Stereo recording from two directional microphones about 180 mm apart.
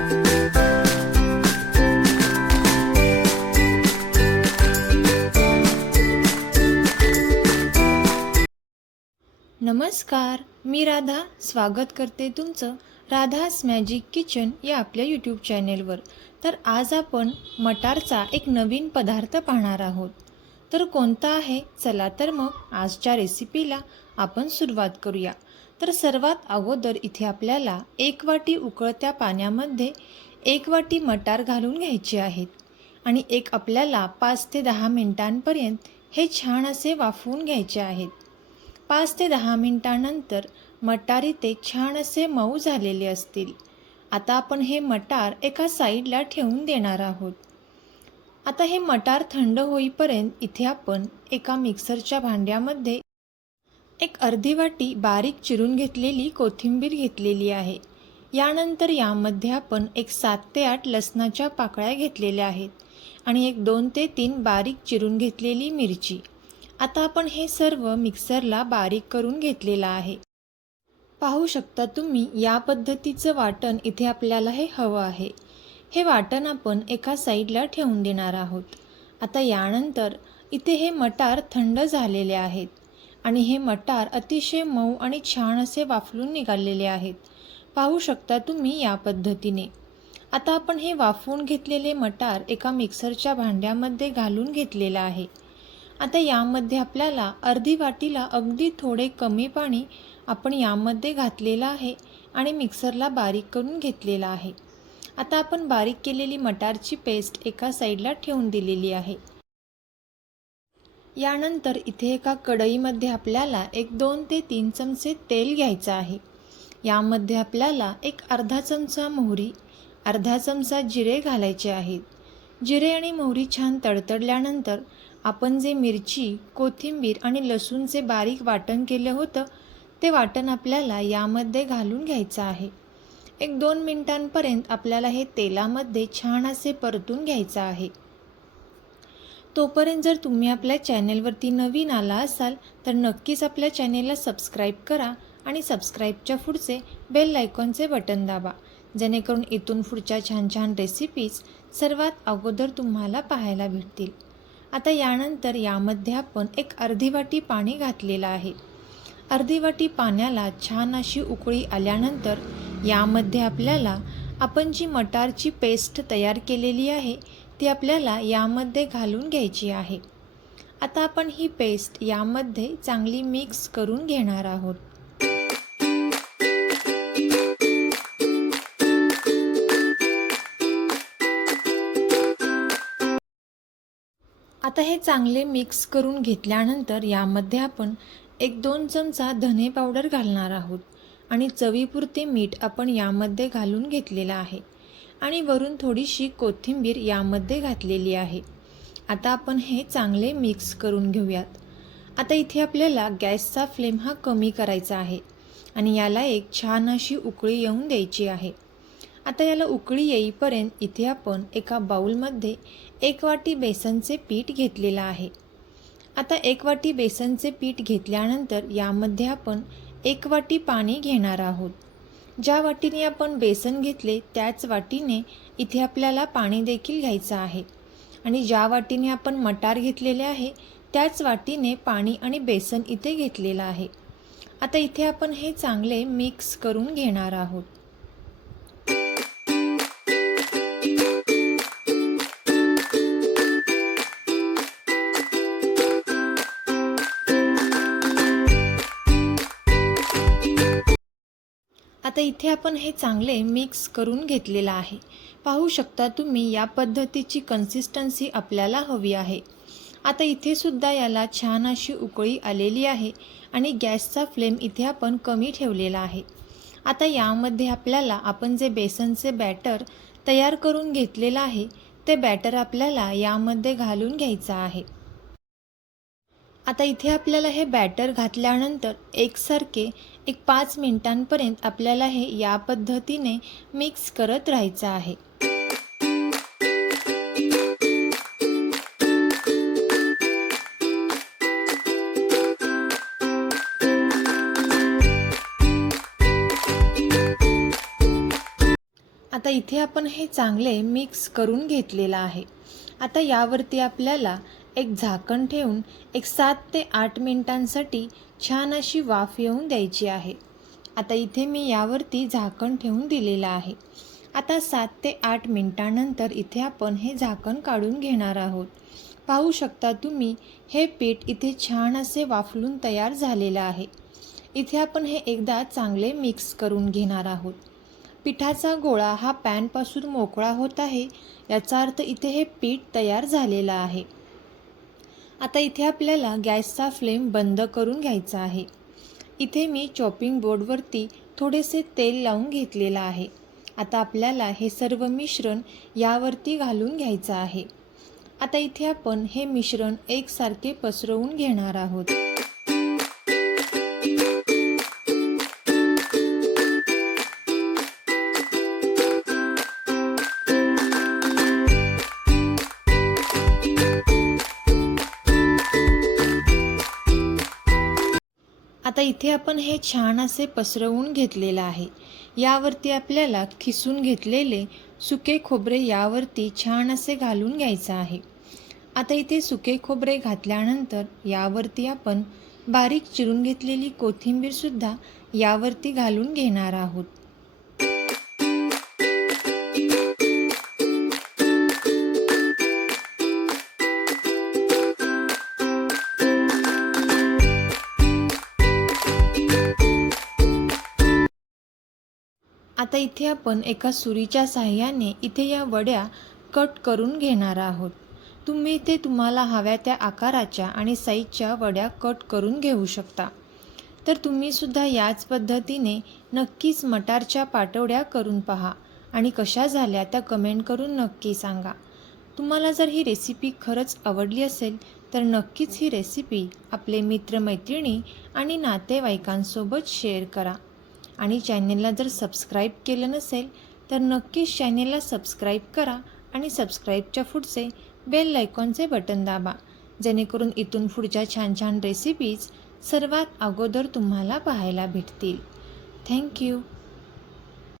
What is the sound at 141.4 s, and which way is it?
A woman's voice, 40° right (ahead or behind).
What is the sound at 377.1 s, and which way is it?
A woman's voice, 35° right (ahead or behind).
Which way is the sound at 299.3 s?
40° right (ahead or behind).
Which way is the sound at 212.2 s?
40° right (ahead or behind).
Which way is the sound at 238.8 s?
5° right (ahead or behind).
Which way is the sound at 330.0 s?
35° right (ahead or behind).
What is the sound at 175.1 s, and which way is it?
Music, 5° right (ahead or behind).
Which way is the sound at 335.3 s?
35° right (ahead or behind).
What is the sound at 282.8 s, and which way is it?
A woman's voice, 40° right (ahead or behind).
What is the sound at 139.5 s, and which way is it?
A woman's voice, 40° right (ahead or behind).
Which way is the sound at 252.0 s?
40° right (ahead or behind).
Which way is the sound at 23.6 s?
45° right (ahead or behind).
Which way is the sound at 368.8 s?
40° right (ahead or behind).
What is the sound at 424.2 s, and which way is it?
A woman's voice, 40° right (ahead or behind).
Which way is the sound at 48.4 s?
45° right (ahead or behind).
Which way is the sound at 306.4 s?
35° right (ahead or behind).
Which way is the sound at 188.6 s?
40° right (ahead or behind).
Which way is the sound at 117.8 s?
40° right (ahead or behind).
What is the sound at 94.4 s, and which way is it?
A woman's voice, 40° right (ahead or behind).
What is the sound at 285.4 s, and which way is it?
Music, 5° right (ahead or behind).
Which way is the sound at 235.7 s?
40° right (ahead or behind).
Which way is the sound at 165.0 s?
40° right (ahead or behind).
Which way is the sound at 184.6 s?
45° right (ahead or behind).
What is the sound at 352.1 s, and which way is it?
Music, 5° right (ahead or behind).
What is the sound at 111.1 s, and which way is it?
A woman's voice, 40° right (ahead or behind).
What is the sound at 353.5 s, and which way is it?
Music, 5° right (ahead or behind).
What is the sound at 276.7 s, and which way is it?
A woman's voice, 40° right (ahead or behind).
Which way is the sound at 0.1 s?
Centre (ahead or behind).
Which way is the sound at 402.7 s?
45° right (ahead or behind).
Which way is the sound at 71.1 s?
40° right (ahead or behind).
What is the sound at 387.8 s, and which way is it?
Music, 5° right (ahead or behind).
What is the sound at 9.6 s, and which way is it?
Speech, 45° right (ahead or behind).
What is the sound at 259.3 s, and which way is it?
A woman's voice, 45° right (ahead or behind).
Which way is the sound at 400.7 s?
Centre (ahead or behind).